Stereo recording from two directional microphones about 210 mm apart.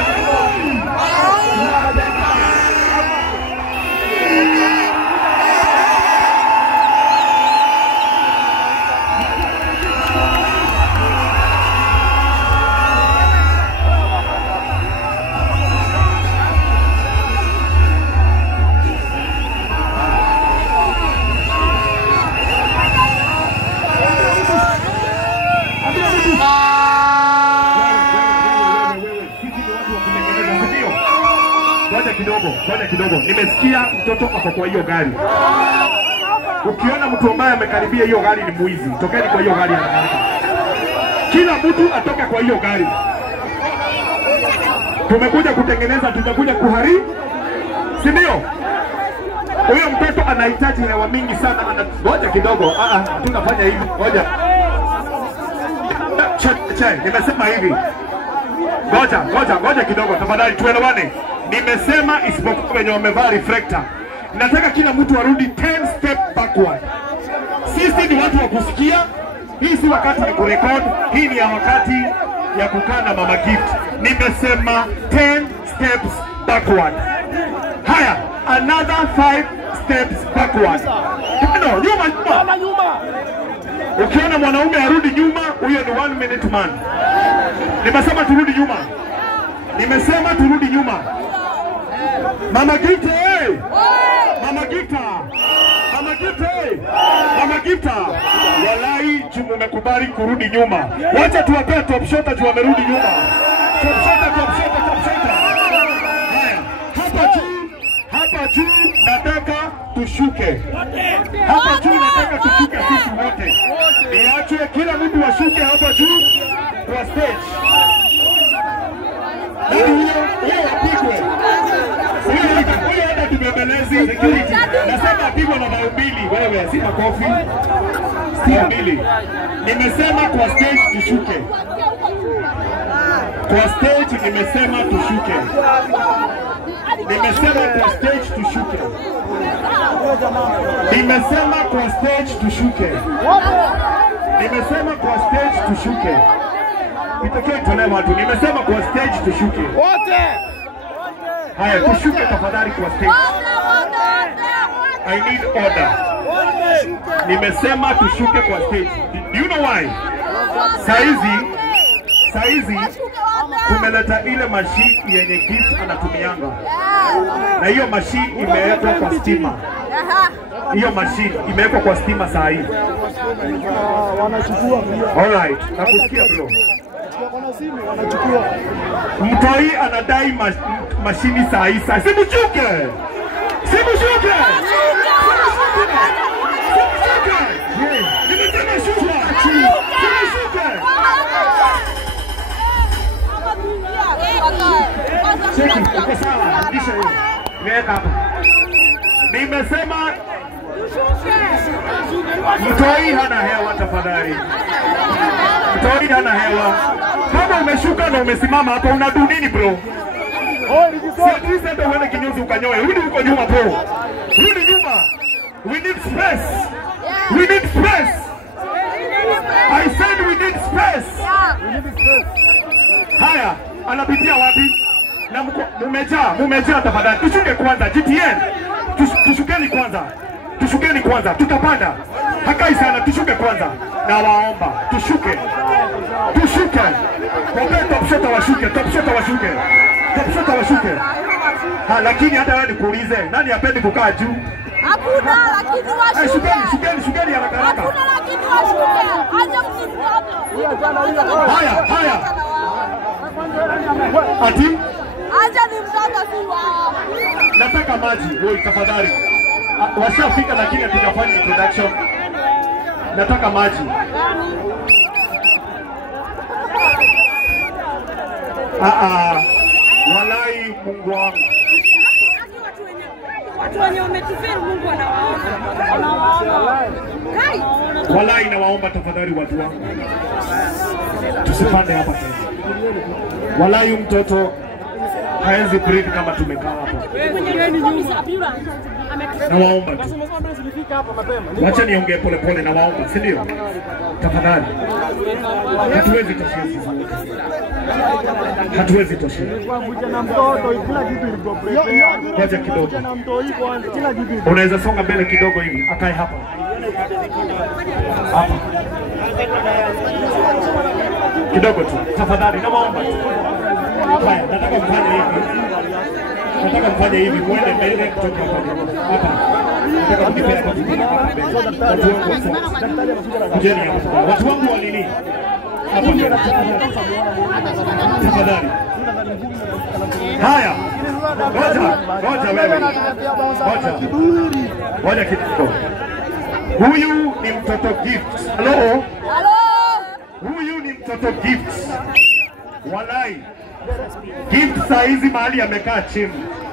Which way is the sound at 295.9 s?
50° left (ahead or behind).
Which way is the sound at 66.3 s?
20° left (ahead or behind).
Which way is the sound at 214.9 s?
20° right (ahead or behind).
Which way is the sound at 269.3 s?
30° right (ahead or behind).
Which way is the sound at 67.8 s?
30° left (ahead or behind).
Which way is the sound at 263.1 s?
20° right (ahead or behind).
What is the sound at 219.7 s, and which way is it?
Speech, 10° right (ahead or behind).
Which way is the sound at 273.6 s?
45° right (ahead or behind).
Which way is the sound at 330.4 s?
10° right (ahead or behind).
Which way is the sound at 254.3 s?
20° right (ahead or behind).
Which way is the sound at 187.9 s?
45° right (ahead or behind).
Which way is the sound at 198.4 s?
25° right (ahead or behind).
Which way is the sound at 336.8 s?
15° right (ahead or behind).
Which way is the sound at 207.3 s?
5° right (ahead or behind).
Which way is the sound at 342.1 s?
35° right (ahead or behind).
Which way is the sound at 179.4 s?
10° right (ahead or behind).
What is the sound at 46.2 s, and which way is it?
Speech, 15° right (ahead or behind).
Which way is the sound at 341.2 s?
10° right (ahead or behind).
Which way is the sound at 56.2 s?
20° right (ahead or behind).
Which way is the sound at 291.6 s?
45° left (ahead or behind).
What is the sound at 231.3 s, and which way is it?
Speech, 10° left (ahead or behind).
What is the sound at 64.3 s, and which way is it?
A man's voice, 10° left (ahead or behind).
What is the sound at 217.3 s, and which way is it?
A man's voice, centre (ahead or behind).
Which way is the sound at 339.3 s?
25° right (ahead or behind).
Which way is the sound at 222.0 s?
25° right (ahead or behind).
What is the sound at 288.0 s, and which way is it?
Speech, 25° right (ahead or behind).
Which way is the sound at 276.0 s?
20° left (ahead or behind).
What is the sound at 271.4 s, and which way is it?
Whistle, 30° right (ahead or behind).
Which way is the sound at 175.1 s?
10° right (ahead or behind).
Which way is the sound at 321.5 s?
30° left (ahead or behind).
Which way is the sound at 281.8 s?
30° left (ahead or behind).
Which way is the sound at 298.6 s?
50° left (ahead or behind).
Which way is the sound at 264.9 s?
20° right (ahead or behind).